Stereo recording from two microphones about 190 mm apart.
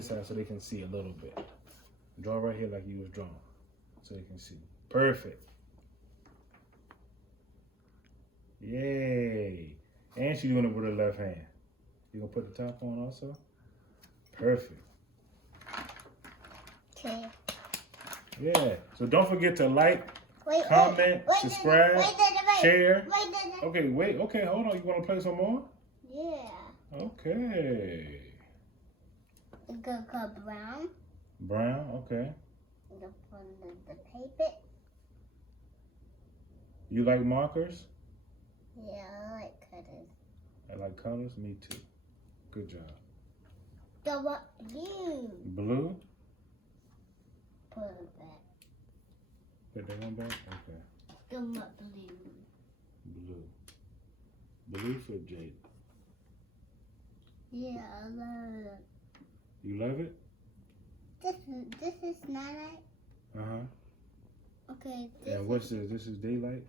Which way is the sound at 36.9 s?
55° right (ahead or behind).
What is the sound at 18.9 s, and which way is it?
Speech, 55° right (ahead or behind).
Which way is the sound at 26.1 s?
30° right (ahead or behind).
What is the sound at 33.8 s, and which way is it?
A child's voice, 10° right (ahead or behind).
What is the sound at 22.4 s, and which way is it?
Speech, 55° right (ahead or behind).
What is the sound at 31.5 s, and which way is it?
Speech, 50° right (ahead or behind).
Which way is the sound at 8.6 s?
55° right (ahead or behind).